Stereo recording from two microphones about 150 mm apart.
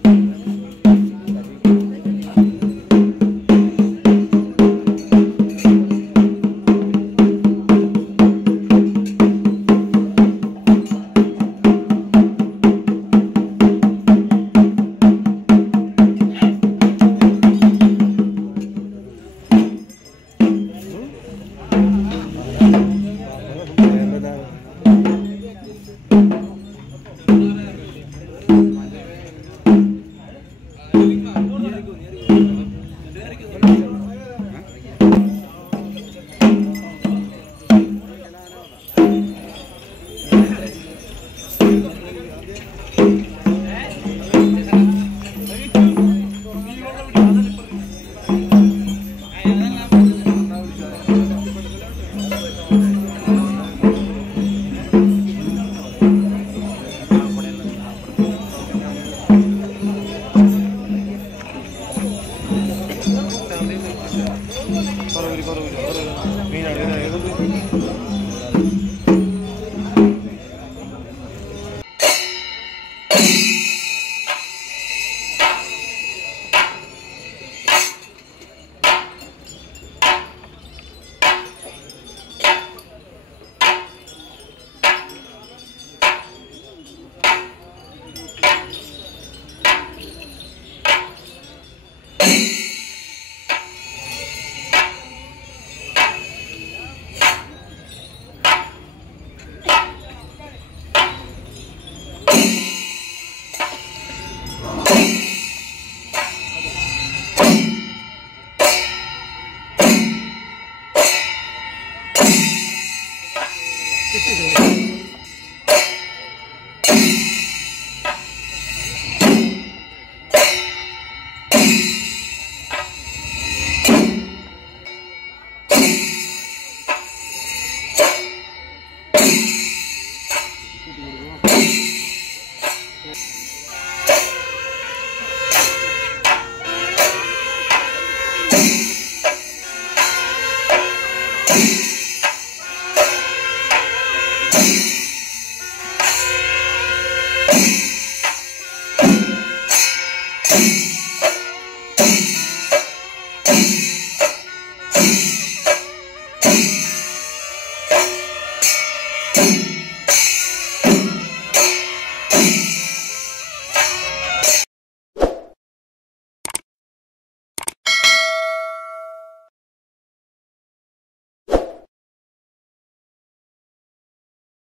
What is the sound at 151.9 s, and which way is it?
Music, 90° right.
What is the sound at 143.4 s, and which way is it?
Music, 75° right (ahead or behind).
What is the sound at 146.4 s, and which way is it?
Music, 75° right (ahead or behind).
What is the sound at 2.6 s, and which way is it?
Music, 30° right (ahead or behind).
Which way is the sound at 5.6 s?
25° right (ahead or behind).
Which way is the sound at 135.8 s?
70° right (ahead or behind).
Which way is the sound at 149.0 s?
45° right (ahead or behind).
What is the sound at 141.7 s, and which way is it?
Music, 90° right.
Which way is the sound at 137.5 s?
75° right (ahead or behind).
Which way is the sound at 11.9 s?
15° right (ahead or behind).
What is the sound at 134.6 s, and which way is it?
Music, 70° right (ahead or behind).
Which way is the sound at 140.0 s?
80° right.